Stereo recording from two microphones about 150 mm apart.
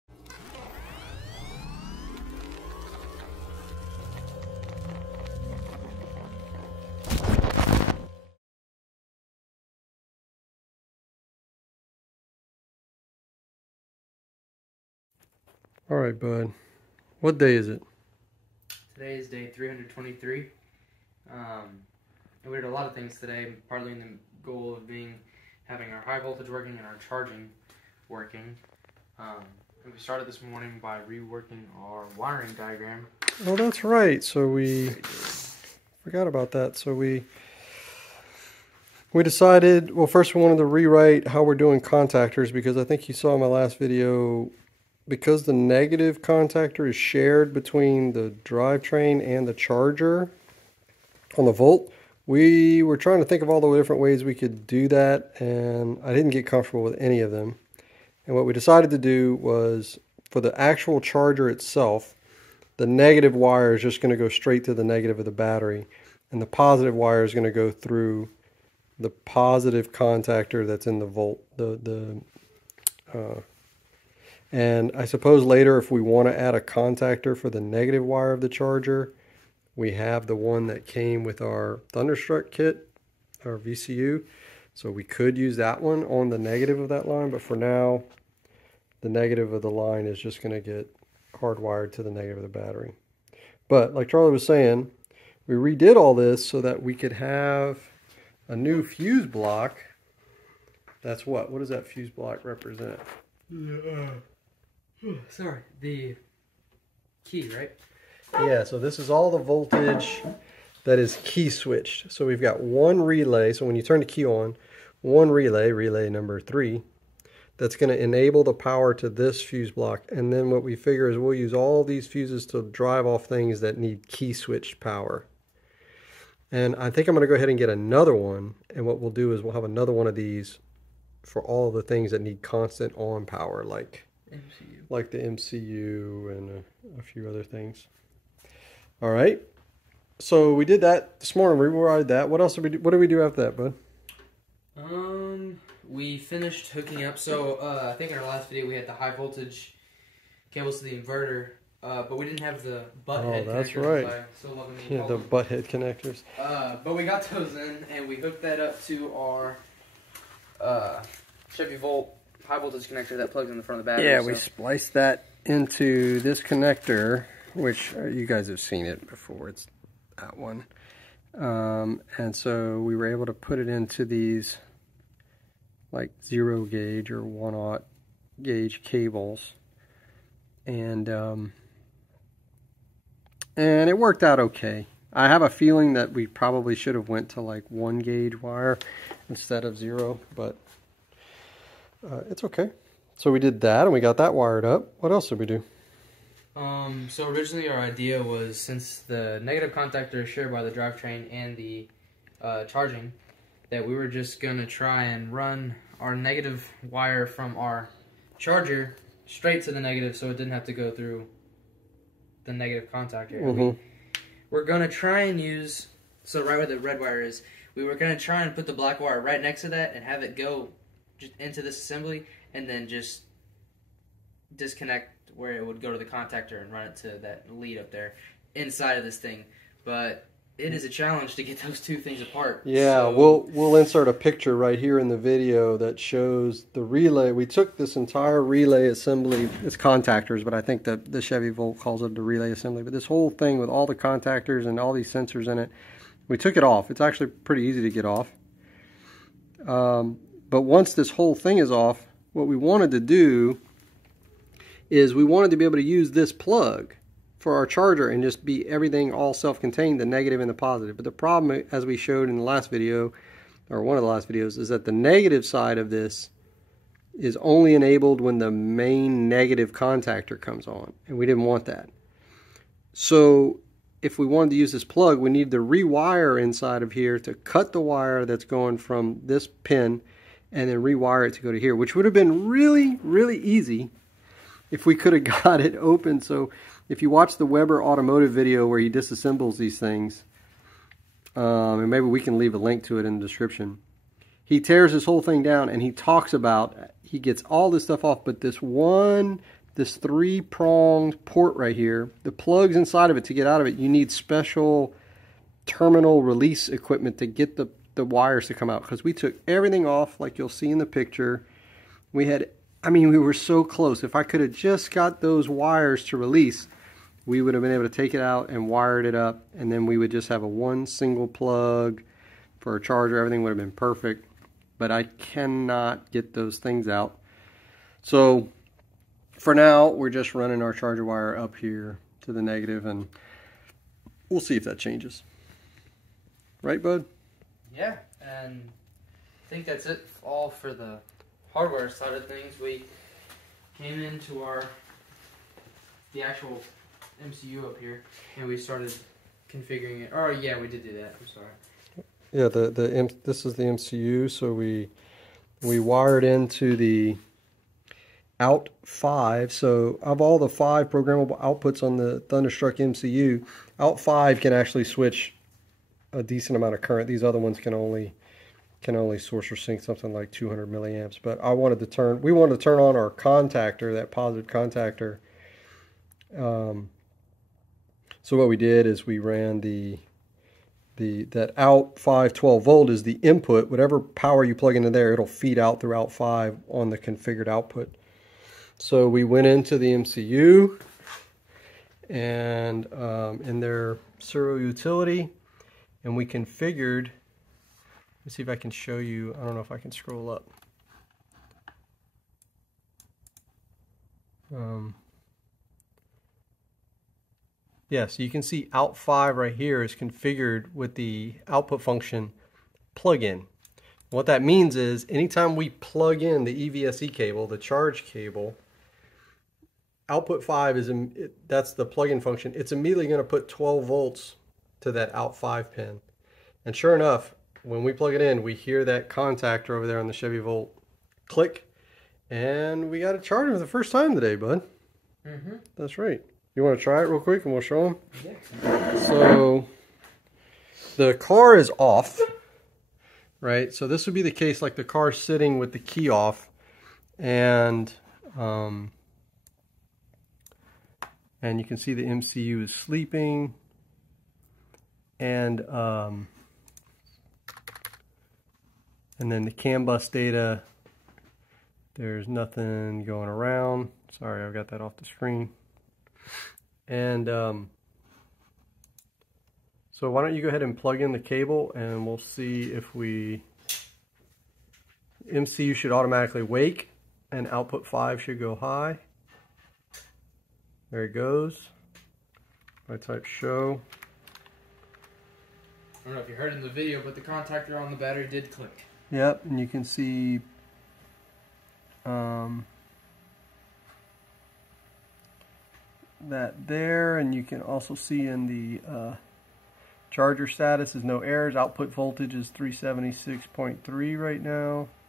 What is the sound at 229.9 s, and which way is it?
Speech, 60° left (ahead or behind).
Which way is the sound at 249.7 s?
10° left (ahead or behind).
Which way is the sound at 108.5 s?
Centre (ahead or behind).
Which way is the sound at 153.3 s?
10° right (ahead or behind).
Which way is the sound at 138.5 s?
Centre (ahead or behind).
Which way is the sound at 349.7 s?
65° left (ahead or behind).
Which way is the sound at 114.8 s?
5° left (ahead or behind).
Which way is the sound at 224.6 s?
50° left (ahead or behind).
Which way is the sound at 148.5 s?
30° left (ahead or behind).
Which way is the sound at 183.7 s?
10° left (ahead or behind).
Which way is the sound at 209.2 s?
90° left.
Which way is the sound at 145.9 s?
35° left (ahead or behind).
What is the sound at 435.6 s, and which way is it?
Speech, centre (ahead or behind).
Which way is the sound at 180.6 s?
10° left (ahead or behind).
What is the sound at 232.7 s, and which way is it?
Speech, 5° right (ahead or behind).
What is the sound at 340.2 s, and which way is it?
Speech, 15° left (ahead or behind).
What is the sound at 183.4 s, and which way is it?
Typing, 5° left (ahead or behind).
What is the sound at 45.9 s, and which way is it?
Speech, centre (ahead or behind).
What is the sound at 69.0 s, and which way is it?
Speech, centre (ahead or behind).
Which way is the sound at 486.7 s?
80° right.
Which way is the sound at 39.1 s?
Centre (ahead or behind).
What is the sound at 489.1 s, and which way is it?
Speech, 15° left (ahead or behind).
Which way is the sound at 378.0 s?
Centre (ahead or behind).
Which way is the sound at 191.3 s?
Centre (ahead or behind).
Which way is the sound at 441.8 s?
Centre (ahead or behind).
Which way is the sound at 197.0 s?
45° left (ahead or behind).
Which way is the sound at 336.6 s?
Centre (ahead or behind).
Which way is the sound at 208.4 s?
65° left (ahead or behind).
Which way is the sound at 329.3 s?
Centre (ahead or behind).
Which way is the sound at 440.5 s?
5° right (ahead or behind).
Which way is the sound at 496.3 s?
15° left (ahead or behind).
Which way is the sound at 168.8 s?
10° right (ahead or behind).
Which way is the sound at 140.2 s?
Centre (ahead or behind).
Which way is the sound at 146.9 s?
50° left (ahead or behind).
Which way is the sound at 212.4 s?
90° left.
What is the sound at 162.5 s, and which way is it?
Speech, 20° left (ahead or behind).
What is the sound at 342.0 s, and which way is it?
Speech, 55° left (ahead or behind).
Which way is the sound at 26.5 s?
25° right (ahead or behind).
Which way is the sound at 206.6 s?
15° left (ahead or behind).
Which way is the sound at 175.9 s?
15° left (ahead or behind).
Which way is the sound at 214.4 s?
90° left.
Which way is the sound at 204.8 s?
35° left (ahead or behind).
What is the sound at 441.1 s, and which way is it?
Speech, 20° right (ahead or behind).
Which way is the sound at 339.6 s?
35° left (ahead or behind).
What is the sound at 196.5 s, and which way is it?
Speech, 60° left (ahead or behind).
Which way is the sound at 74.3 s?
Centre (ahead or behind).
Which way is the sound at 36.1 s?
5° left (ahead or behind).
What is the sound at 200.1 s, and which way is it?
Speech, 90° left.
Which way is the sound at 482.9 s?
10° left (ahead or behind).